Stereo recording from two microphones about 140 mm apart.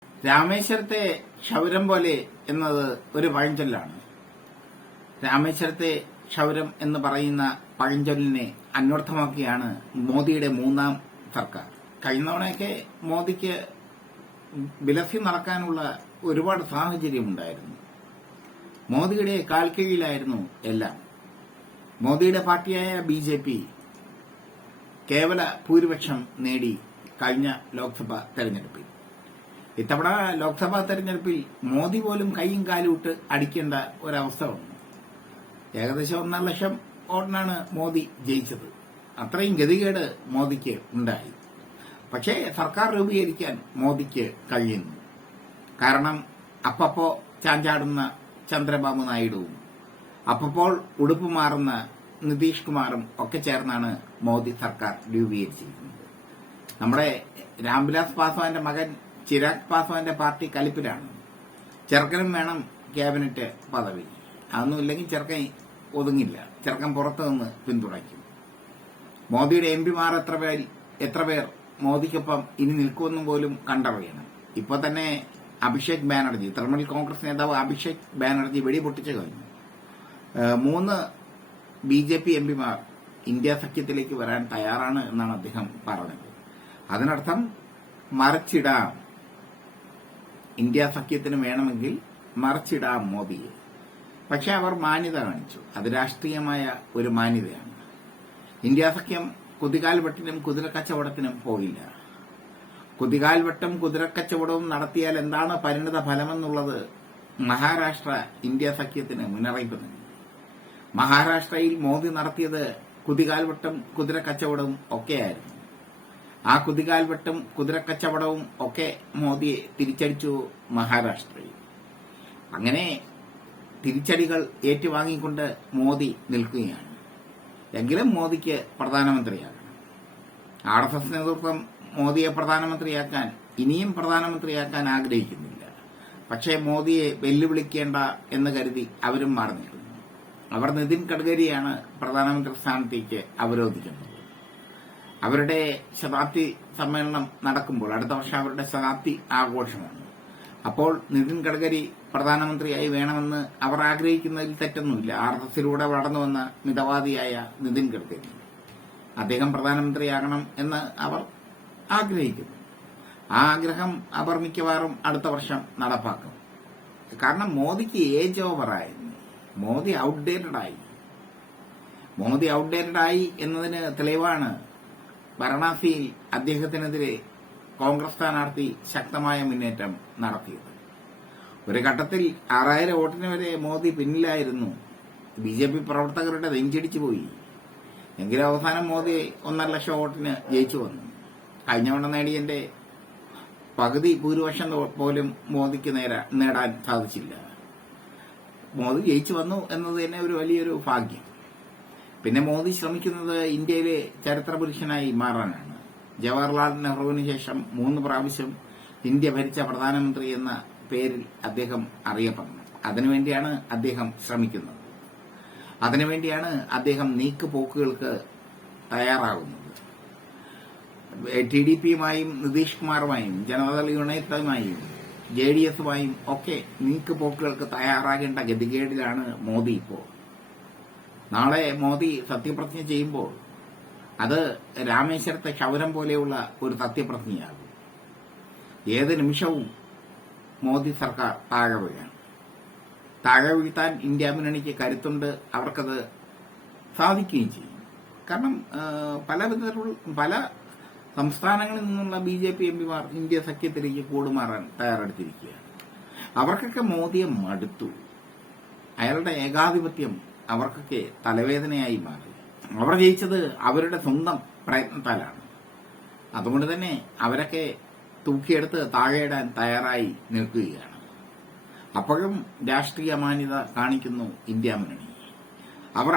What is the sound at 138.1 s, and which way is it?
A man's voice, 10° left (ahead or behind).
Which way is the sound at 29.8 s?
15° left (ahead or behind).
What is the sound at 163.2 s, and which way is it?
Speech, 10° left (ahead or behind).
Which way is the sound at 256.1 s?
10° left (ahead or behind).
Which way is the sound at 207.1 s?
10° left (ahead or behind).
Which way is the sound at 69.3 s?
10° left (ahead or behind).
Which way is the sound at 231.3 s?
10° left (ahead or behind).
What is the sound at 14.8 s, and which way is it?
Speech, 10° left (ahead or behind).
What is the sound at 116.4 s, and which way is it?
Speech, 10° left (ahead or behind).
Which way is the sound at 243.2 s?
10° left (ahead or behind).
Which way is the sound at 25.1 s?
10° left (ahead or behind).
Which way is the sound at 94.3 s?
10° left (ahead or behind).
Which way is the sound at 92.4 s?
10° left (ahead or behind).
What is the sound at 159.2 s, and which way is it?
A man's voice, 10° left (ahead or behind).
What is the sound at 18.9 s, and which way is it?
Speech, 10° left (ahead or behind).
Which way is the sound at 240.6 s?
10° left (ahead or behind).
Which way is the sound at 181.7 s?
10° left (ahead or behind).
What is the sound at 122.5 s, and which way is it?
Speech, 10° left (ahead or behind).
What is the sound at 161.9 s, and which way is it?
Speech, 10° left (ahead or behind).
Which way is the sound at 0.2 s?
10° left (ahead or behind).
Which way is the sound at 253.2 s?
10° left (ahead or behind).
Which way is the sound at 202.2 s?
10° left (ahead or behind).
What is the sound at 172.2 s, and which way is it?
Speech, 10° left (ahead or behind).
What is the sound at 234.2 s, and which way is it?
Speech, 10° left (ahead or behind).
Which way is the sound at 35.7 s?
10° left (ahead or behind).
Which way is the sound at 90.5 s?
10° left (ahead or behind).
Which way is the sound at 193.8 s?
10° left (ahead or behind).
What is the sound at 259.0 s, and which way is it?
Speech, 10° left (ahead or behind).